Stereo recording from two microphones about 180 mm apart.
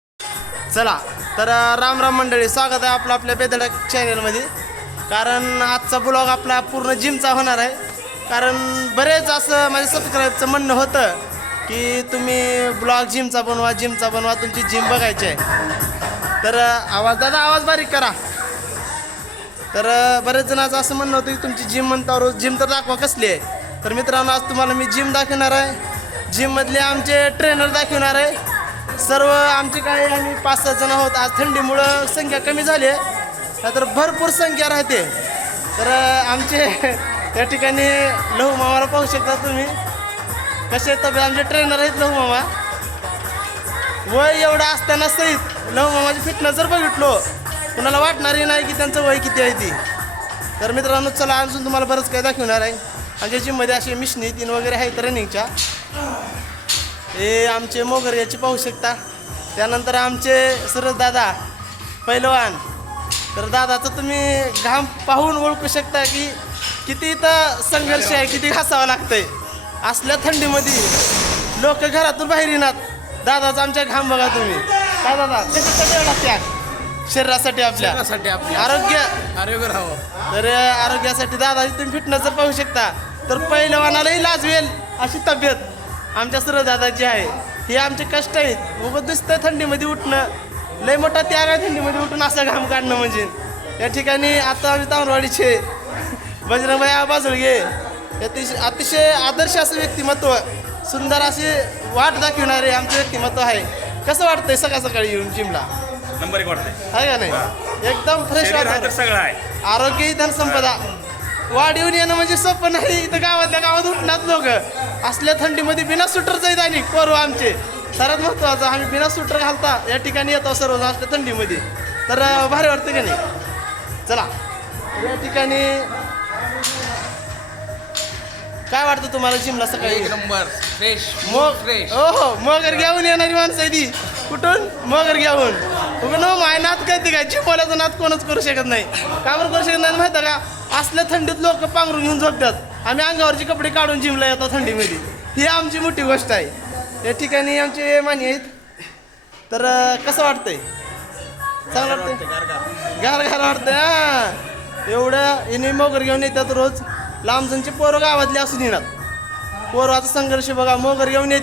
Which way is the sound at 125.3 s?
5° left (ahead or behind).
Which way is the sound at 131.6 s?
25° right (ahead or behind).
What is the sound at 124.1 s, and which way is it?
Speech, 5° left (ahead or behind).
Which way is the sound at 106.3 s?
10° right (ahead or behind).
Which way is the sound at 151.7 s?
5° left (ahead or behind).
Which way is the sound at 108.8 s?
10° right (ahead or behind).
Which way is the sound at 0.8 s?
Centre (ahead or behind).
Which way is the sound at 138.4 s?
Centre (ahead or behind).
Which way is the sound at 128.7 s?
Centre (ahead or behind).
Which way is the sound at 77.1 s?
Centre (ahead or behind).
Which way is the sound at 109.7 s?
Centre (ahead or behind).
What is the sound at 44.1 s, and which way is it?
Music, centre (ahead or behind).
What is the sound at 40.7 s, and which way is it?
Music, 5° left (ahead or behind).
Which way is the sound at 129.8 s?
20° right (ahead or behind).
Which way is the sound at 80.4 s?
Centre (ahead or behind).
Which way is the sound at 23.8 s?
Centre (ahead or behind).